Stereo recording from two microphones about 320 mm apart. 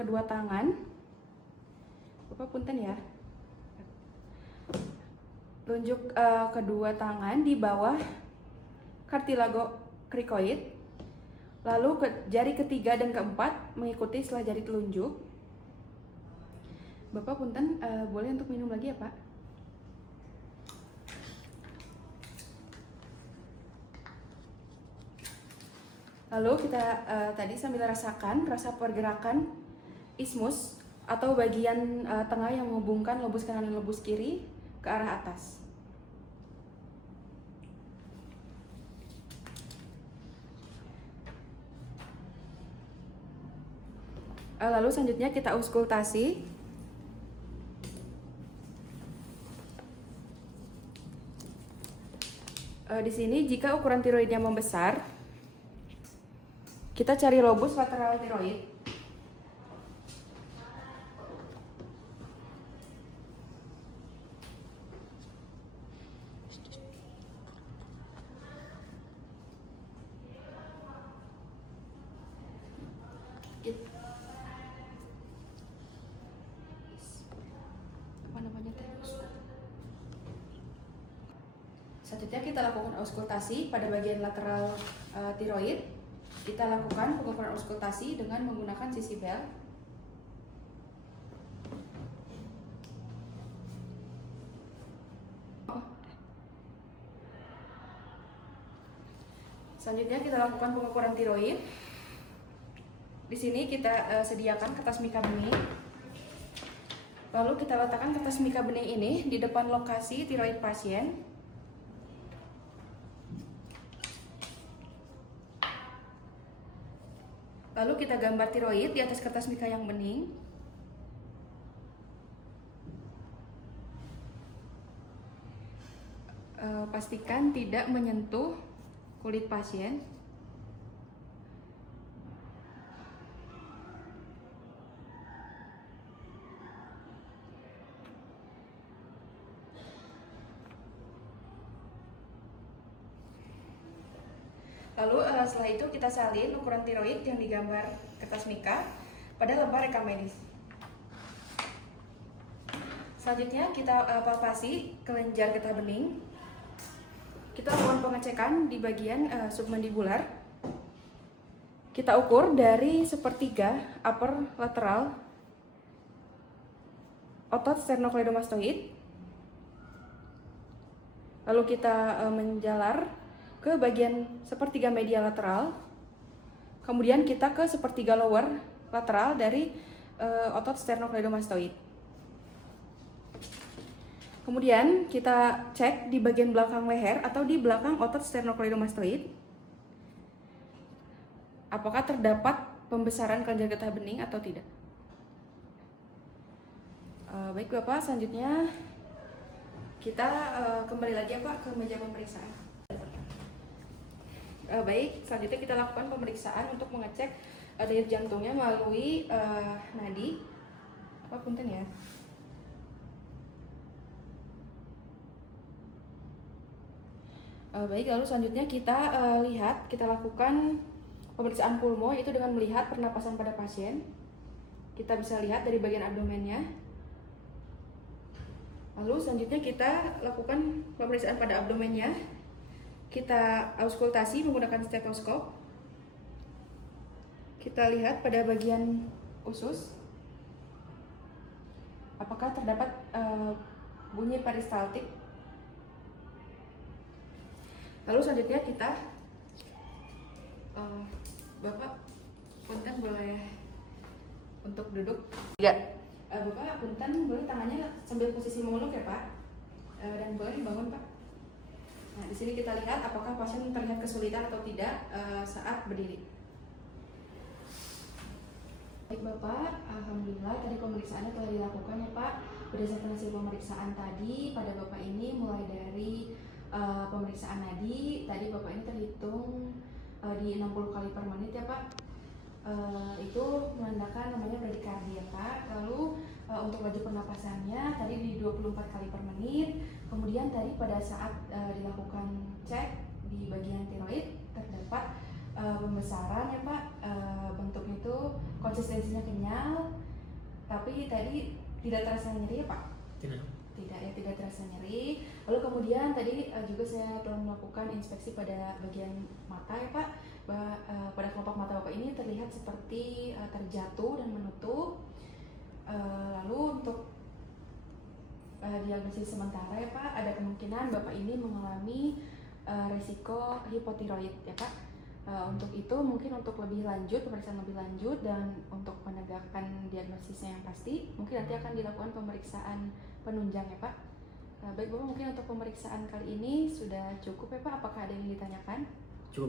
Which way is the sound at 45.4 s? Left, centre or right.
Centre.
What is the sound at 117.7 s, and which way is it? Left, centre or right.
A woman's voice, left.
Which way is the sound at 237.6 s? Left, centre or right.
Left.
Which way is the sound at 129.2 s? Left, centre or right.
Left.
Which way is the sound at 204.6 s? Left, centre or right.
Left.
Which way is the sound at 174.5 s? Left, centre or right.
Centre.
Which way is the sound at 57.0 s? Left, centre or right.
Centre.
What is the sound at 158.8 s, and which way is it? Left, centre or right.
A woman's voice, centre.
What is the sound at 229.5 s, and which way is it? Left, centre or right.
A woman's voice, left.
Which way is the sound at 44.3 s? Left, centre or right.
Centre.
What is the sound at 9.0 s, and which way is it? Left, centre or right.
A woman's voice, centre.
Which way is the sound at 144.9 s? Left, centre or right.
Left.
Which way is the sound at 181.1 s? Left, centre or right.
Centre.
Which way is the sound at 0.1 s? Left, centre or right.
Centre.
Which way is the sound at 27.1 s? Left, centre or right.
Centre.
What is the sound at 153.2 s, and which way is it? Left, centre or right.
A woman's voice, left.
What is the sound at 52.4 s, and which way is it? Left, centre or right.
A woman's voice, centre.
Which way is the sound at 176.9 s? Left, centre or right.
Centre.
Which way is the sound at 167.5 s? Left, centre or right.
Centre.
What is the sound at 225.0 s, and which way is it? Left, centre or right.
A woman's voice, left.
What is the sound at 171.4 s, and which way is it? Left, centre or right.
A woman's voice, centre.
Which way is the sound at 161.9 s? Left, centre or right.
Centre.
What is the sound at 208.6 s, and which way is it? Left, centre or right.
A woman's voice, left.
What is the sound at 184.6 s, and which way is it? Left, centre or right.
A woman's voice, centre.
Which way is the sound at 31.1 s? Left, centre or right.
Centre.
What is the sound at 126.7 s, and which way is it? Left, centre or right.
A woman's voice, left.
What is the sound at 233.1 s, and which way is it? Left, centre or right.
A woman's voice, left.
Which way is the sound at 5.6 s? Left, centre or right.
Centre.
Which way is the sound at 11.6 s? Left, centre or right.
Centre.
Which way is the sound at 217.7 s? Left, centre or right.
Centre.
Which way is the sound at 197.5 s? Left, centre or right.
Centre.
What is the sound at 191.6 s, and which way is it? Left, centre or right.
A woman's voice, centre.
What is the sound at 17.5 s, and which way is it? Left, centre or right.
A woman's voice, centre.